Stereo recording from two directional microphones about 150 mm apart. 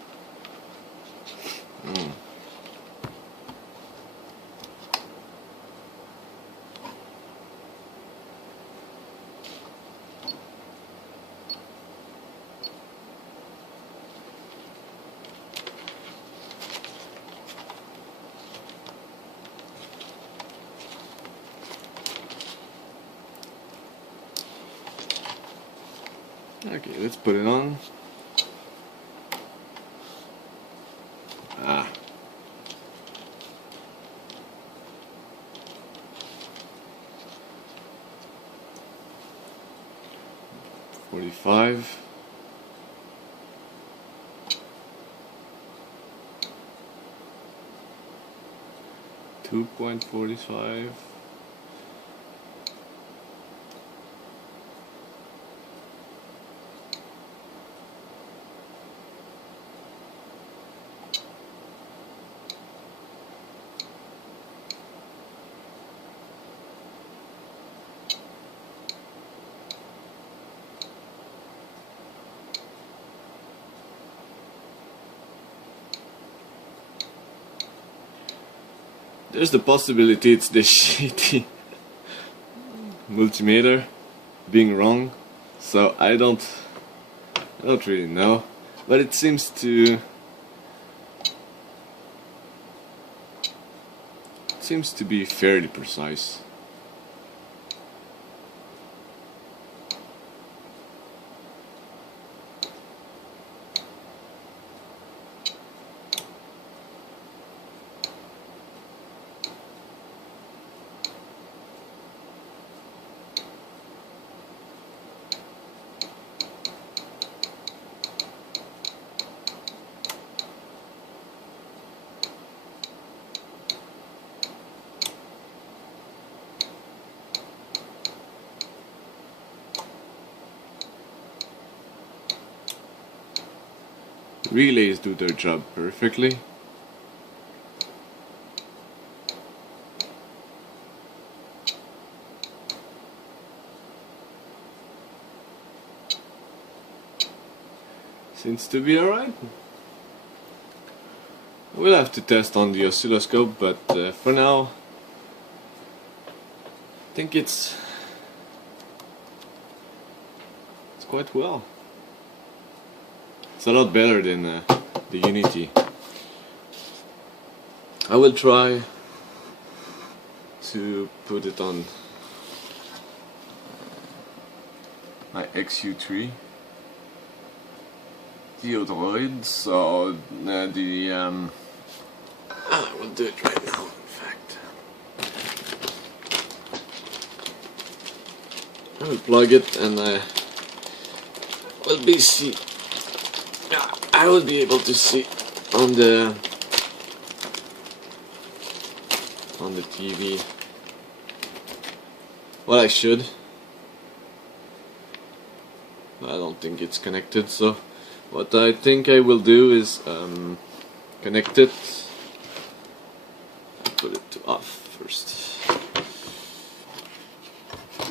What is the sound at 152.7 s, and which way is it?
Speech, 45° right (ahead or behind).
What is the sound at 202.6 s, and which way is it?
Speech, 30° right (ahead or behind).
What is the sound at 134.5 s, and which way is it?
Speech, 60° right (ahead or behind).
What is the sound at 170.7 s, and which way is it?
Speech, 25° right (ahead or behind).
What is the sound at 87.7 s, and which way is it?
Speech, 60° right (ahead or behind).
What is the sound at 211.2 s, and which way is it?
Speech, 35° right (ahead or behind).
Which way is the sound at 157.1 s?
50° right (ahead or behind).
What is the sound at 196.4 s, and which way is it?
Crumpling, 40° right (ahead or behind).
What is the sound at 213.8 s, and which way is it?
Mechanisms, 45° right (ahead or behind).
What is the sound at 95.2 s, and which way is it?
Speech, 60° right (ahead or behind).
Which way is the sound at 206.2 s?
40° right (ahead or behind).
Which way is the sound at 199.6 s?
35° right (ahead or behind).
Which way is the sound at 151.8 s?
55° right (ahead or behind).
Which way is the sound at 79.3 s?
55° right (ahead or behind).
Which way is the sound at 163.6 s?
55° right (ahead or behind).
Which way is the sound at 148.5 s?
70° right (ahead or behind).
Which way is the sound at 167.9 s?
35° right (ahead or behind).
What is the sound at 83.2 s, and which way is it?
Speech, 70° right (ahead or behind).